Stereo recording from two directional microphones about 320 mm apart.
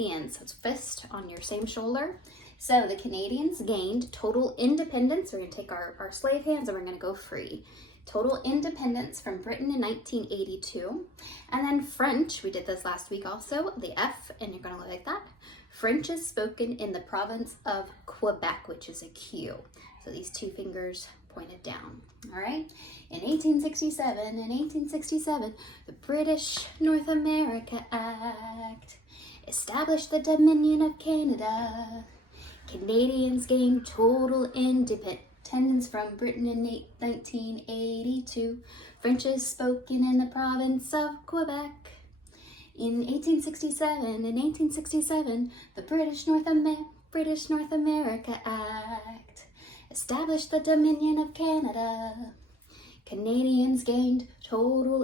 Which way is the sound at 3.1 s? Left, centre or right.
Centre.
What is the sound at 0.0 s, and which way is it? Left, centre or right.
A woman's voice, centre.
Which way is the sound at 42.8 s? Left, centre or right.
Centre.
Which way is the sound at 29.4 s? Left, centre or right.
Centre.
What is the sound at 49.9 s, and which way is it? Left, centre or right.
A woman's voice, centre.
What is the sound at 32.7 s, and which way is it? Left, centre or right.
A woman's voice, centre.